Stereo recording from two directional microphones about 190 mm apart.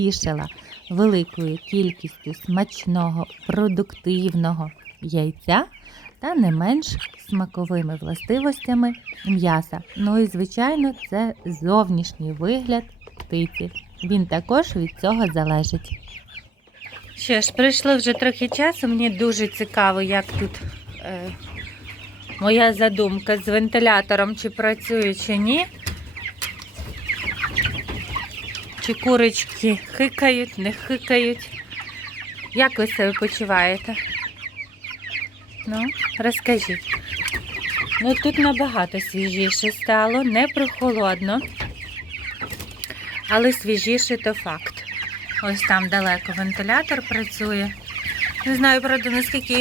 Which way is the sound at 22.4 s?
25° left (ahead or behind).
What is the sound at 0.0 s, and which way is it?
Speech, 20° right (ahead or behind).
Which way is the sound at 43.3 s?
10° left (ahead or behind).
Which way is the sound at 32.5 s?
15° left (ahead or behind).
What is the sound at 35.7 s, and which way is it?
Speech, 5° left (ahead or behind).